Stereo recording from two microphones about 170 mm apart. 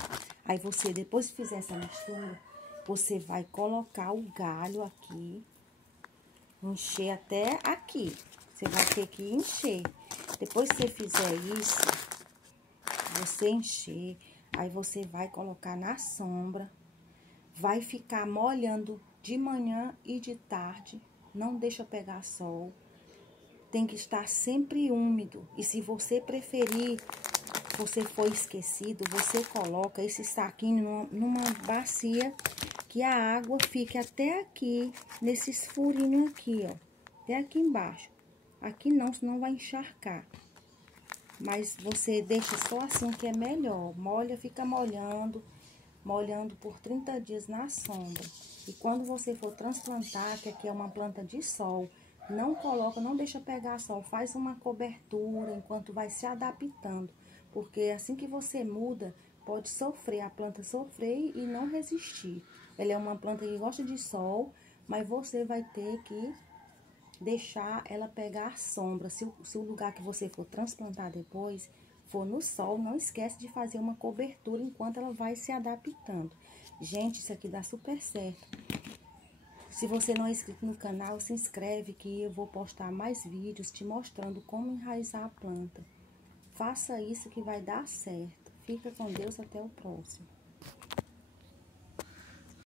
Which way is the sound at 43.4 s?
60° right (ahead or behind).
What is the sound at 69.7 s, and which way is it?
A woman's voice, 55° right (ahead or behind).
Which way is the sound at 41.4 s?
50° right (ahead or behind).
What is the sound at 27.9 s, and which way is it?
Speech, 25° right (ahead or behind).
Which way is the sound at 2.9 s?
45° right (ahead or behind).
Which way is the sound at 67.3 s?
55° right (ahead or behind).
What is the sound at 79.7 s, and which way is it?
Fowl, 50° right (ahead or behind).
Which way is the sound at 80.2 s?
55° right (ahead or behind).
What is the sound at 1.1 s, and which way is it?
A woman's voice, 50° right (ahead or behind).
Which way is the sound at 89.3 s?
55° right (ahead or behind).